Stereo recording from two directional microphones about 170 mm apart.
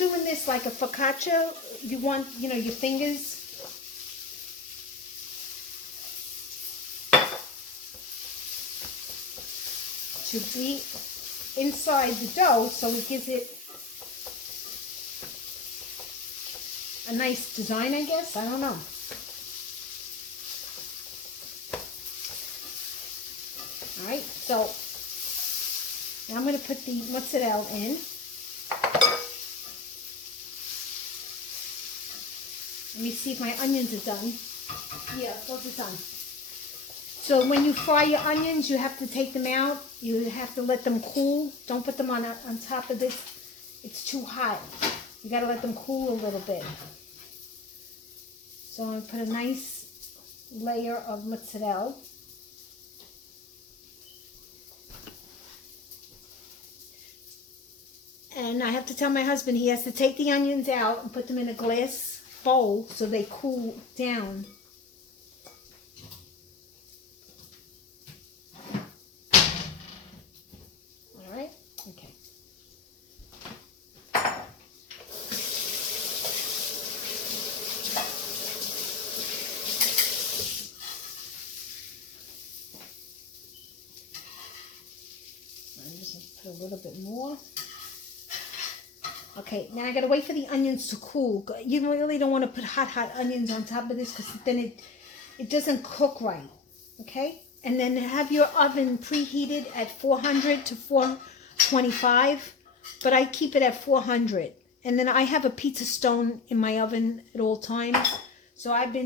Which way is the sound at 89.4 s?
45° left (ahead or behind).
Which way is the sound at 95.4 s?
40° left (ahead or behind).